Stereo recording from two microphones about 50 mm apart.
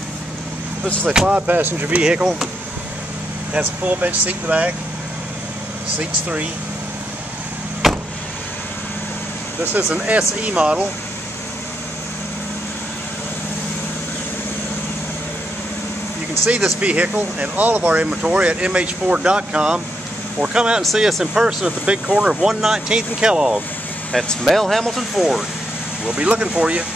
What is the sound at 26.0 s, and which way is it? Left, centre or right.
Speech, centre.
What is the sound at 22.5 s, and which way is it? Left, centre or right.
Speech, centre.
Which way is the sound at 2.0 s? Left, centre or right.
Right.